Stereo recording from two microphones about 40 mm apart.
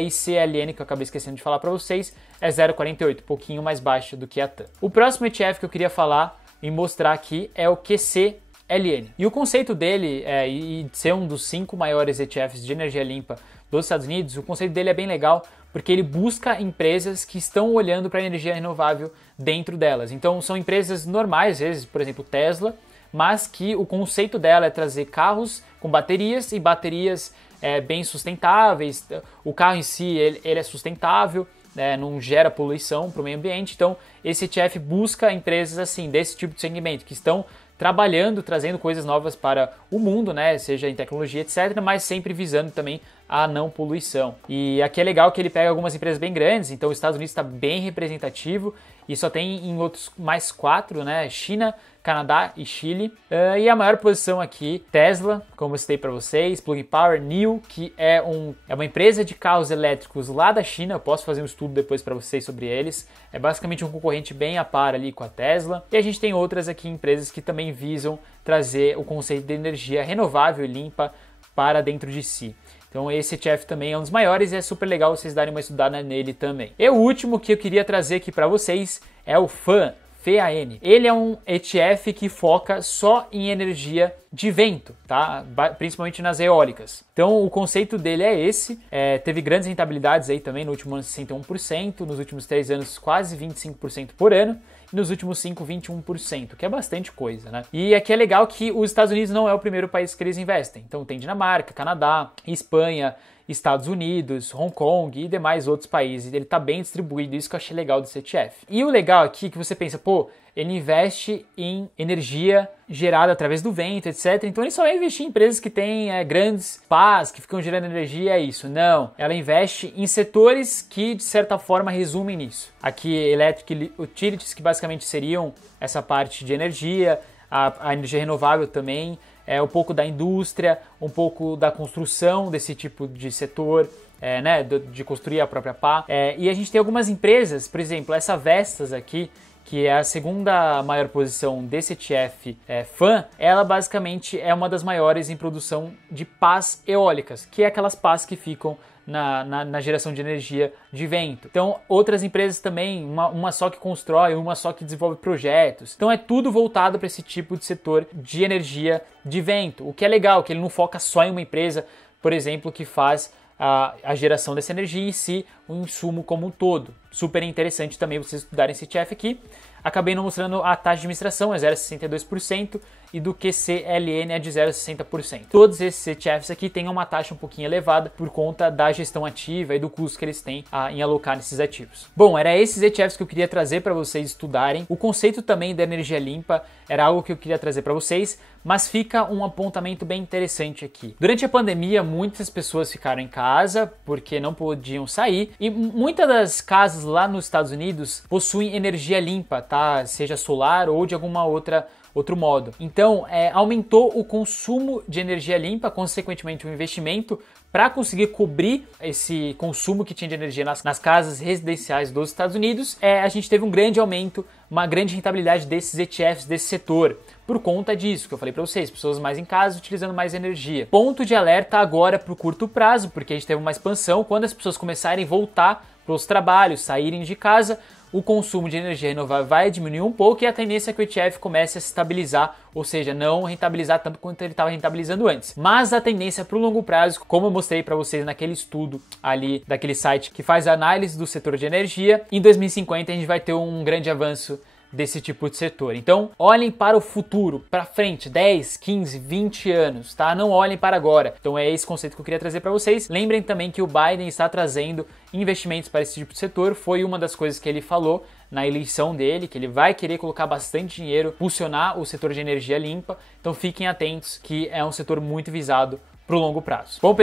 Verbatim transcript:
E C L N, que eu acabei esquecendo de falar para vocês, é zero vírgula quarenta e oito, um pouquinho mais baixo do que a T A M. O próximo E T F que eu queria falar e mostrar aqui é o Q C L N. E o conceito dele, é, e de ser um dos cinco maiores E T Fs de energia limpa dos Estados Unidos, o conceito dele é bem legal, porque ele busca empresas que estão olhando para a energia renovável dentro delas. Então são empresas normais, às vezes, por exemplo, Tesla, mas que o conceito dela é trazer carros com baterias e baterias é, bem sustentáveis. O carro em si ele, ele é sustentável, é, não gera poluição para o meio ambiente. Então esse E T F busca empresas assim, desse tipo de segmento, que estão trabalhando, trazendo coisas novas para o mundo, né? Seja em tecnologia, etcétera, mas sempre visando também a não poluição. E aqui é legal que ele pega algumas empresas bem grandes, então os Estados Unidos está bem representativo e só tem em outros mais quatro, né? China, Canadá e Chile. Uh, e a maior posição aqui, Tesla, como eu citei para vocês, Plug Power, N I O, que é, um, é uma empresa de carros elétricos lá da China, eu posso fazer um estudo depois para vocês sobre eles. É basicamente um concorrente bem a par ali com a Tesla. E a gente tem outras aqui empresas que também visam trazer o conceito de energia renovável e limpa para dentro de si. Então esse E T F também é um dos maiores e é super legal vocês darem uma estudada nele também. E o último que eu queria trazer aqui para vocês é o F A N. F A N. Ele é um E T F que foca só em energia de vento, tá? Principalmente nas eólicas. Então o conceito dele é esse, é, teve grandes rentabilidades aí também, no último ano sessenta e um por cento, nos últimos três anos quase vinte e cinco por cento por ano, e nos últimos cinco, vinte e um por cento, que é bastante coisa, né? E aqui é legal que os Estados Unidos não é o primeiro país que eles investem, então tem Dinamarca, Canadá, Espanha, Estados Unidos, Hong Kong e demais outros países. Ele está bem distribuído, isso que eu achei legal desse E T F. E o legal aqui é que você pensa, pô, ele investe em energia gerada através do vento, etcétera. Então ele só vai investir em empresas que têm é, grandes pás, que ficam gerando energia, é isso. Não, ela investe em setores que de certa forma resumem nisso. Aqui Electric Utilities, que basicamente seriam essa parte de energia, a, a energia renovável também, é, um pouco da indústria, um pouco da construção desse tipo de setor, é, né, de, de construir a própria pá. É, e a gente tem algumas empresas, por exemplo, essa Vestas aqui, que é a segunda maior posição desse E T F é, F A N, ela basicamente é uma das maiores em produção de pás eólicas, que é aquelas pás que ficam na, na, na geração de energia de vento. Então, outras empresas também, uma, uma só que constrói, uma só que desenvolve projetos. Então, é tudo voltado para esse tipo de setor de energia de vento, o que é legal, que ele não foca só em uma empresa, por exemplo, que faz A, a geração dessa energia e si o insumo como um todo. Super interessante também vocês estudarem esse E T F aqui. Acabei não mostrando a taxa de administração, é zero vírgula sessenta e dois por cento, e do Q C L N é de zero vírgula sessenta por cento. Todos esses E T Fs aqui têm uma taxa um pouquinho elevada por conta da gestão ativa e do custo que eles têm a, em alocar nesses ativos. Bom, era esses E T Fs que eu queria trazer para vocês estudarem. O conceito também da energia limpa era algo que eu queria trazer para vocês, mas fica um apontamento bem interessante aqui. Durante a pandemia, muitas pessoas ficaram em casa porque não podiam sair, e muitas das casas lá nos Estados Unidos possuem energia limpa, tá? Seja solar ou de alguma outra outro modo. Então, é, aumentou o consumo de energia limpa, consequentemente o investimento para conseguir cobrir esse consumo que tinha de energia nas, nas casas residenciais dos Estados Unidos. É, a gente teve um grande aumento, uma grande rentabilidade desses E T Fs, desse setor, por conta disso que eu falei para vocês, pessoas mais em casa utilizando mais energia. Ponto de alerta agora para o curto prazo, porque a gente teve uma expansão, quando as pessoas começarem a voltar para os trabalhos, saírem de casa, o consumo de energia renovável vai diminuir um pouco e a tendência é que o E T F comece a se estabilizar, ou seja, não rentabilizar tanto quanto ele estava rentabilizando antes. Mas a tendência para o longo prazo, como eu mostrei para vocês naquele estudo ali daquele site que faz análise do setor de energia, em dois mil e cinquenta a gente vai ter um grande avanço desse tipo de setor. Então, olhem para o futuro, para frente, dez, quinze, vinte anos, tá? Não olhem para agora. Então é esse conceito que eu queria trazer para vocês. Lembrem também que o Biden está trazendo investimentos para esse tipo de setor, foi uma das coisas que ele falou na eleição dele, que ele vai querer colocar bastante dinheiro, impulsionar o setor de energia limpa. Então fiquem atentos que é um setor muito visado para o longo prazo. Bom,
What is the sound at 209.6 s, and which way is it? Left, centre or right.
Speech, centre.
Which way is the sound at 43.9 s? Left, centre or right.
Centre.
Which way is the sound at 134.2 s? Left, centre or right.
Left.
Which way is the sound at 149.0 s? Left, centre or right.
Centre.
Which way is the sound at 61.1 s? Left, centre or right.
Centre.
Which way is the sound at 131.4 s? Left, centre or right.
Left.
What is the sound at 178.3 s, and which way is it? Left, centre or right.
Speech, centre.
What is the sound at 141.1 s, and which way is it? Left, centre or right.
Speech, left.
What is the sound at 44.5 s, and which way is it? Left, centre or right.
Speech, left.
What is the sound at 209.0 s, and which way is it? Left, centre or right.
Speech, left.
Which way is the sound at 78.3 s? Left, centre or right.
Left.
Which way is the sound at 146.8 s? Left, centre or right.
Centre.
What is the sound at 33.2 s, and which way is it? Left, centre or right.
Speech, centre.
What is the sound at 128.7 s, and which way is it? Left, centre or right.
Speech, left.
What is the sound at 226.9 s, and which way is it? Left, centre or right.
Speech, left.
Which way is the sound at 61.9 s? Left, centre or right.
Left.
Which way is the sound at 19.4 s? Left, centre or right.
Centre.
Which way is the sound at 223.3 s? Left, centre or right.
Centre.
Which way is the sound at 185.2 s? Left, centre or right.
Centre.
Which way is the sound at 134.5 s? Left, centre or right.
Centre.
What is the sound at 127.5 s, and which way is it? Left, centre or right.
Speech, left.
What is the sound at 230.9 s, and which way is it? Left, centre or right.
Speech, centre.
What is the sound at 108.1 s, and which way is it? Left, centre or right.
Speech, left.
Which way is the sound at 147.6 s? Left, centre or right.
Left.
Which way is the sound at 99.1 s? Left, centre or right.
Centre.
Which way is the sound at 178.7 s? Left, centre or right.
Centre.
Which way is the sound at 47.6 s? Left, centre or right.
Centre.